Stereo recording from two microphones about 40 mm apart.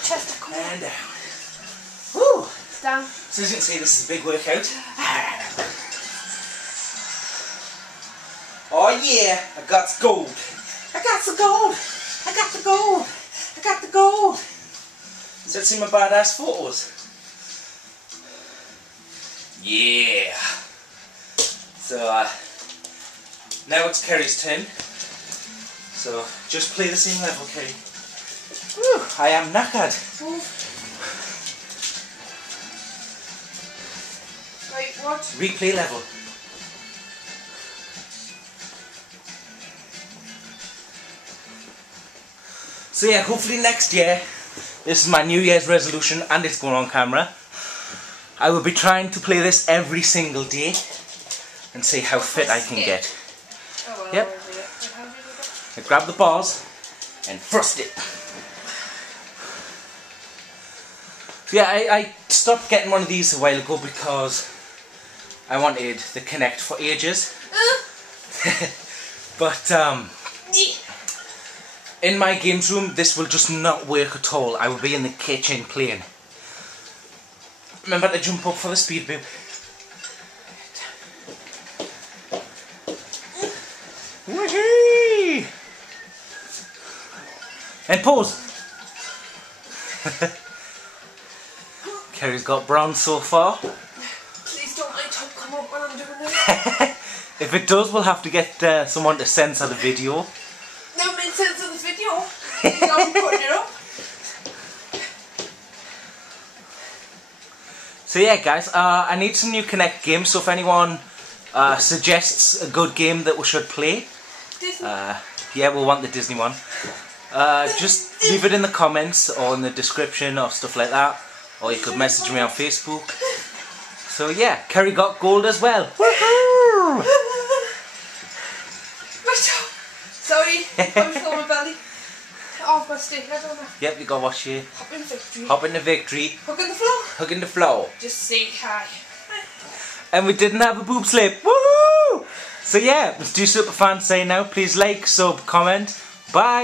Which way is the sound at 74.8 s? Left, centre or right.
Right.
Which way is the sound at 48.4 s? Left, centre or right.
Right.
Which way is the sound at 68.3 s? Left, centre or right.
Centre.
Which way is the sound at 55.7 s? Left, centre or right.
Centre.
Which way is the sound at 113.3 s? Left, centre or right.
Right.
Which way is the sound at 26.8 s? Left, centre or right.
Left.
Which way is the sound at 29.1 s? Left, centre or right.
Left.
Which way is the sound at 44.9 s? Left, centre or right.
Left.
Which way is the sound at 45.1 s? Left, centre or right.
Left.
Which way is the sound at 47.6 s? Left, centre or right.
Right.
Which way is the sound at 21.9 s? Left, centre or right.
Left.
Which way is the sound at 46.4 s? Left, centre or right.
Centre.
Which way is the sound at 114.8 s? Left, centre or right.
Centre.